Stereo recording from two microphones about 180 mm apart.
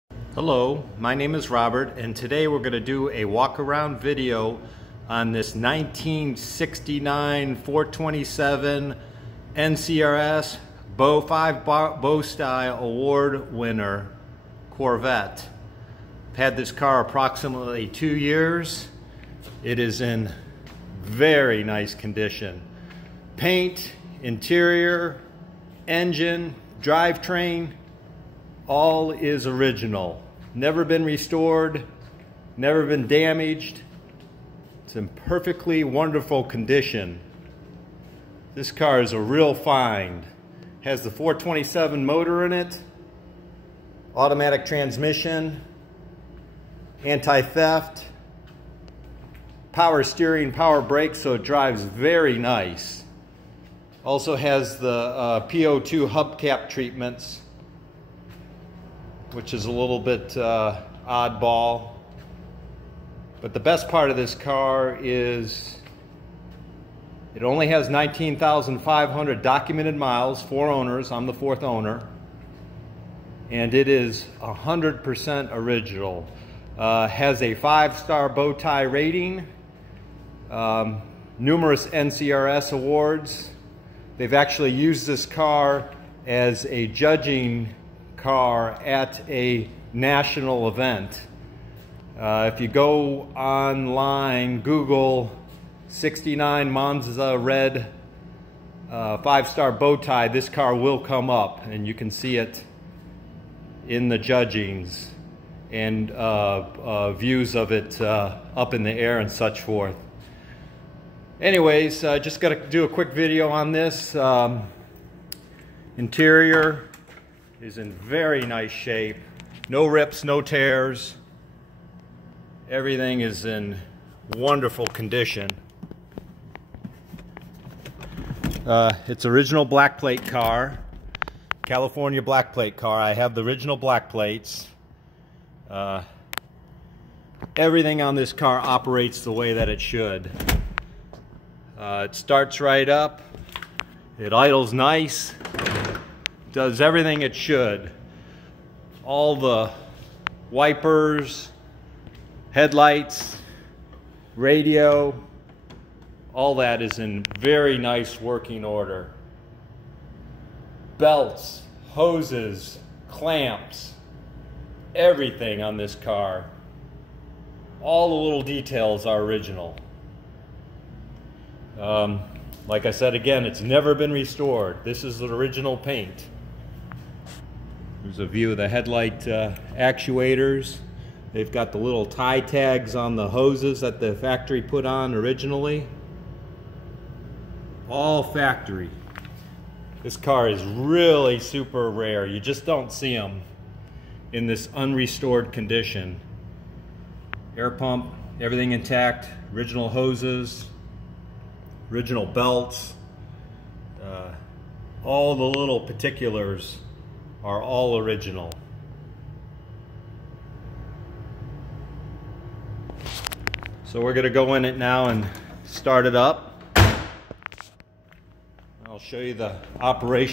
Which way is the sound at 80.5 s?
10° left (ahead or behind).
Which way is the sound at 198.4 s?
15° left (ahead or behind).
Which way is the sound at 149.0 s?
Centre (ahead or behind).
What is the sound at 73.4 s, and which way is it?
Speech, 10° left (ahead or behind).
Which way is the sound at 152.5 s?
Centre (ahead or behind).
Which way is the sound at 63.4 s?
Centre (ahead or behind).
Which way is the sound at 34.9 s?
5° left (ahead or behind).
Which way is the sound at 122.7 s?
10° left (ahead or behind).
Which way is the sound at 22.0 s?
5° left (ahead or behind).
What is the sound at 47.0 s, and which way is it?
Speech, 15° left (ahead or behind).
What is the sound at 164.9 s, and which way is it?
Speech, centre (ahead or behind).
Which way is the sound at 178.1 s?
Centre (ahead or behind).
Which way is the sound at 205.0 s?
10° left (ahead or behind).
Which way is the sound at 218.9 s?
Centre (ahead or behind).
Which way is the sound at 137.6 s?
20° left (ahead or behind).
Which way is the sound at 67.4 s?
5° left (ahead or behind).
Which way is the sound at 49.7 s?
15° left (ahead or behind).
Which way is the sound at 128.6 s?
25° right (ahead or behind).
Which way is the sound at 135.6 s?
5° left (ahead or behind).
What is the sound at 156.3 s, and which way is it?
Speech, 5° right (ahead or behind).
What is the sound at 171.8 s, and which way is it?
Speech, 5° right (ahead or behind).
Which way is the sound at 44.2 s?
20° left (ahead or behind).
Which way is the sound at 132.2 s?
20° right (ahead or behind).